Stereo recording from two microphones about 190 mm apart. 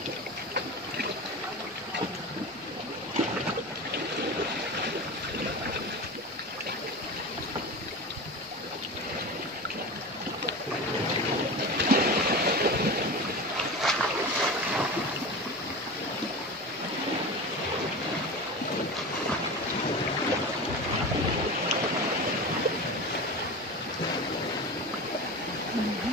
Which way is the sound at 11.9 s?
50° right (ahead or behind).